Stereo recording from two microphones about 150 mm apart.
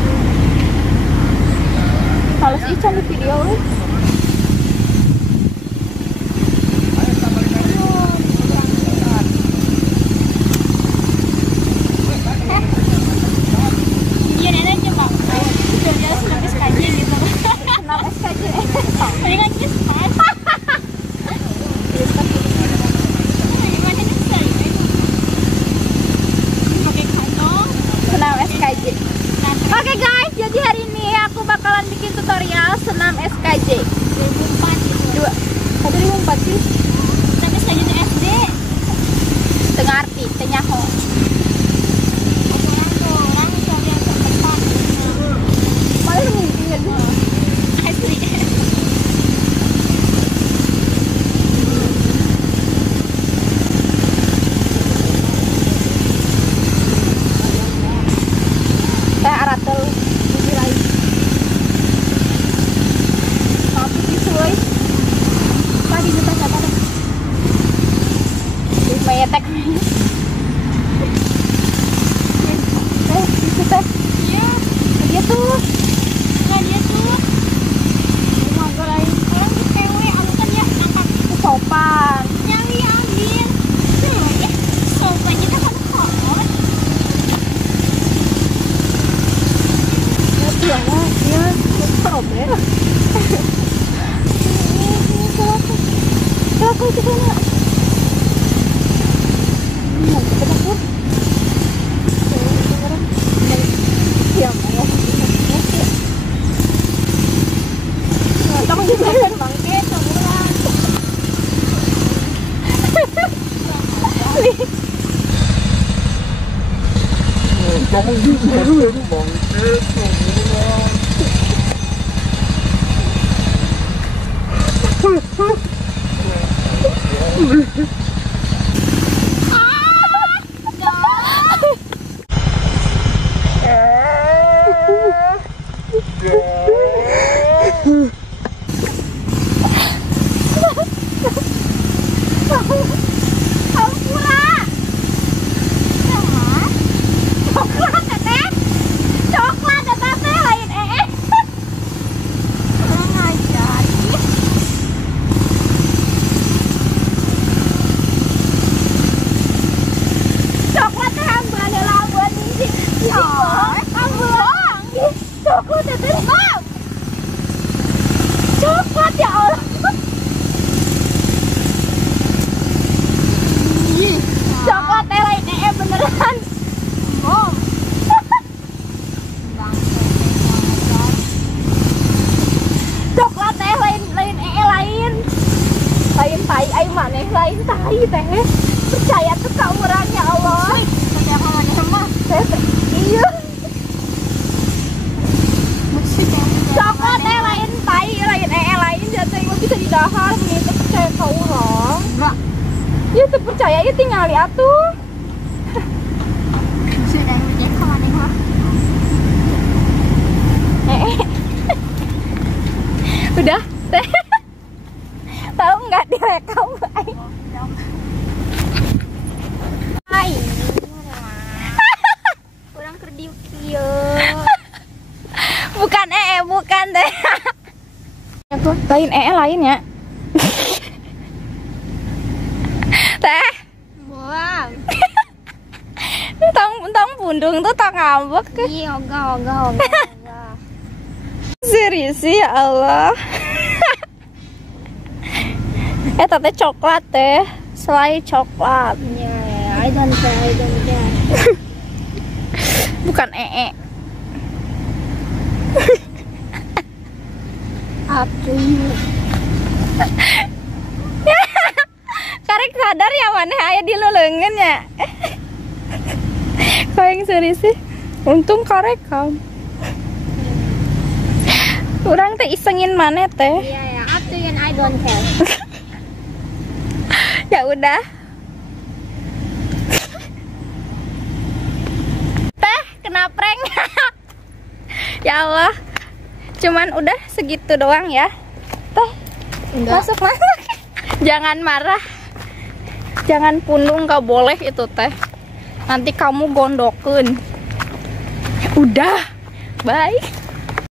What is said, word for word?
Males Ican di video lu. Iya nenek coba. Udah dia senang S K J gitu. Senang S K J. Mendingan kiss mas. Gimana nih saya? Pakai kantong. Senam S K J. Oke okay guys, jadi hari ini aku bakalan bikin tutorial senam S K J dua ribu empat gitu. Dua. Satu ribu empat sih. Tapi S K J itu S D. Tengah arti, tengah ho. Orang tuh orang yang sempat. Paling mungkin ada. Asli. Teh aratel di lain. Tapi disuai. Pagi kita siapa deh? Di meyetek. Eh, itu teh. Iya. Dia tuh. Enggak dia tuh. Cuma lain orang di P W anu kan ya angkat sopan. Nyawi ambil. Hmm, eh sopannya kan satu kolot. Ya, ya, problem. Ini kelaku, kelaku itu mana? Ini kita dapur. Ya, ya. Kita mau jalan bangke, sebulan. Kamu di baru ya bangke, sebulan. Kurang ajar. Coklat yang balik lawan ini. Ya, kamu bang. Coklat itu bang. Coklat ya Allah. Coklat lain eh beneran. Bom. Coklat teh lain lain eh lain. Lain tai ai maneh lain tai teh. Percaya tuh ka urang ya Allah. Percaya ka maneh mah. Iya. Coklat teh lain tai lain eh lain jatuh mah bisa didahar gitu percaya ka urang. Enggak. Ya terpercaya ya tinggal lihat tuh. Sudah udah kemana mah? Eh, udah teh. Tahu nggak direkam? Hai, kurang kerdiuk yo. Bukan eh, bukan deh. Aku lain eh lain ya. Teh, wow. tong tong pundung tuh tong ngambek. Iya, oga oga oga oga. Serius ya Allah. Eh tete coklat teh, selai coklat. Ya, I don't care, I don't care. Bukan ee. Up to you. Karek sadar ya mana aya di lelengan ya. Kau yang serius sih. Untung karek kam. Orang teh isengin mana teh. Iya ya, up to you and I don't care. Ya udah. Teh kena prank. Ya Allah. Cuman udah segitu doang ya. Teh. Masuk masuk. Jangan marah. Jangan pundung, gak boleh itu teh. Nanti kamu gondokin. Udah, bye.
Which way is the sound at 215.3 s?
Centre (ahead or behind).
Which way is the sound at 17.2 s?
45° left (ahead or behind).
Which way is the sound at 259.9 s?
Centre (ahead or behind).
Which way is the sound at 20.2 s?
5° left (ahead or behind).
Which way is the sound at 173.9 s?
20° left (ahead or behind).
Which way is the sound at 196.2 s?
20° left (ahead or behind).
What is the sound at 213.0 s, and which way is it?
Vehicle, centre (ahead or behind).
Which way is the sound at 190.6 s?
20° left (ahead or behind).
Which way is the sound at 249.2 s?
55° right (ahead or behind).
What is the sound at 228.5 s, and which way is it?
Speech, centre (ahead or behind).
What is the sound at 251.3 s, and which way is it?
Speech, centre (ahead or behind).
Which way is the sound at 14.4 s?
45° left (ahead or behind).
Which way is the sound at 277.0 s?
Centre (ahead or behind).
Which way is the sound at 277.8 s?
Centre (ahead or behind).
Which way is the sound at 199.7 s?
Centre (ahead or behind).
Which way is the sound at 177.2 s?
20° left (ahead or behind).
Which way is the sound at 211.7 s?
Centre (ahead or behind).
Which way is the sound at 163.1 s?
20° left (ahead or behind).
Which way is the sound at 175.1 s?
5° right (ahead or behind).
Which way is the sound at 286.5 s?
5° left (ahead or behind).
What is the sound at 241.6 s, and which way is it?
Speech, centre (ahead or behind).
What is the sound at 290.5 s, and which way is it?
Dog, 5° right (ahead or behind).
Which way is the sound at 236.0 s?
Centre (ahead or behind).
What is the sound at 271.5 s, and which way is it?
A woman's voice, centre (ahead or behind).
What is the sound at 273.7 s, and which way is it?
Vehicle, 80° right.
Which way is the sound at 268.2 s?
Centre (ahead or behind).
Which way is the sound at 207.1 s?
20° left (ahead or behind).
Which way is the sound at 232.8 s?
Centre (ahead or behind).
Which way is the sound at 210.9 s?
5° left (ahead or behind).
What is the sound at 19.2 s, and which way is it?
Vehicle, 45° left (ahead or behind).